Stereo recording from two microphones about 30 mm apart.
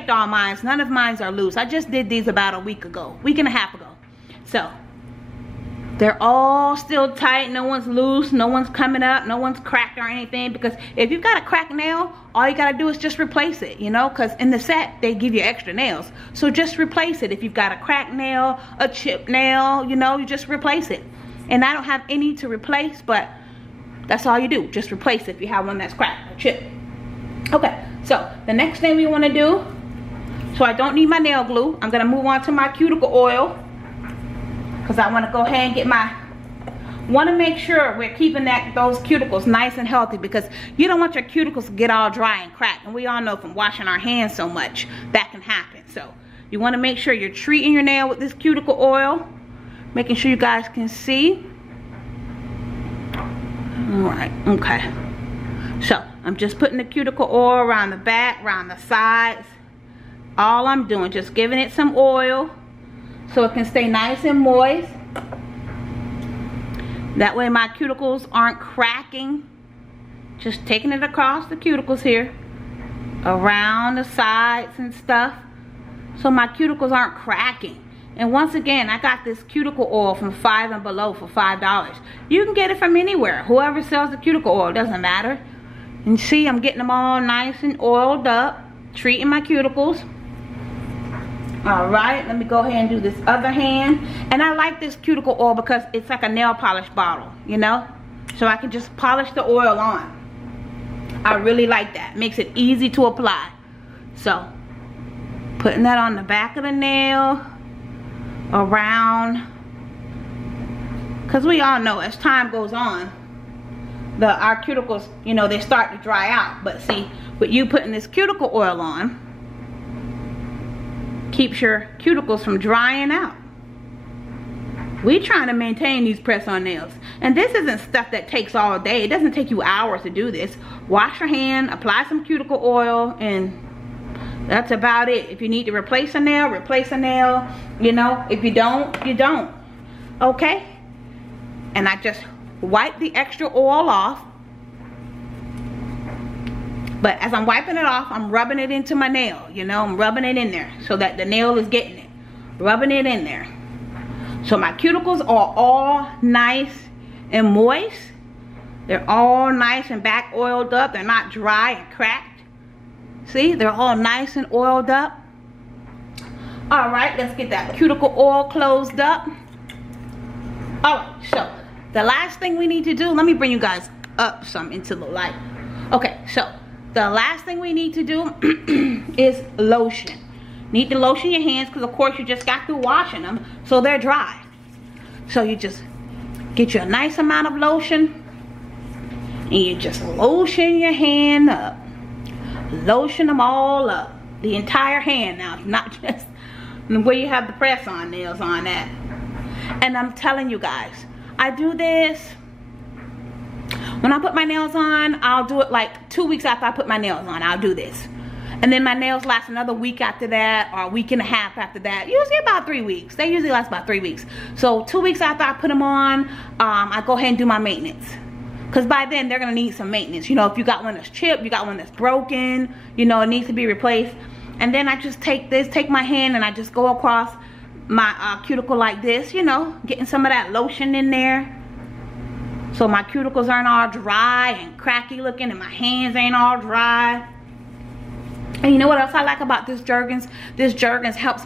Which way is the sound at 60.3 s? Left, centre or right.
Left.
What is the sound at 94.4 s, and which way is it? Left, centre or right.
A woman's voice, centre.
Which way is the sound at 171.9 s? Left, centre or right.
Centre.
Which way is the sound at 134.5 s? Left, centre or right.
Centre.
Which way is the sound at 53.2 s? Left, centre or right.
Centre.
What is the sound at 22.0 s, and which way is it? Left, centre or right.
A woman's voice, left.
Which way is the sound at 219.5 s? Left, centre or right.
Left.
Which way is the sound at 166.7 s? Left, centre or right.
Centre.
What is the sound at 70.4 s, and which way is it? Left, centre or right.
Speech, left.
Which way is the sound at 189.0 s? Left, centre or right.
Centre.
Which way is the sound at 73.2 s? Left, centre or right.
Centre.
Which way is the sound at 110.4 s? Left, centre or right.
Centre.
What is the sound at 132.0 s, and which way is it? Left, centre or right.
A woman's voice, centre.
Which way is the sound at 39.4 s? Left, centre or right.
Centre.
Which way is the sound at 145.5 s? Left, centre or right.
Centre.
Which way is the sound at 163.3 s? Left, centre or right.
Left.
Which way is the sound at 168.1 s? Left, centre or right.
Centre.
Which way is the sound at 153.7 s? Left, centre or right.
Centre.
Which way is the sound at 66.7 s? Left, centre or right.
Centre.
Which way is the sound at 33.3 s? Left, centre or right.
Centre.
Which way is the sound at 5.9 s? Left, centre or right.
Left.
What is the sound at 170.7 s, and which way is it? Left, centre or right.
A woman's voice, centre.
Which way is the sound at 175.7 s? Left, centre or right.
Left.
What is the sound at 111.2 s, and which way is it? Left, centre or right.
Speech, left.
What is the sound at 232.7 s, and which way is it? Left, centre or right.
A woman's voice, centre.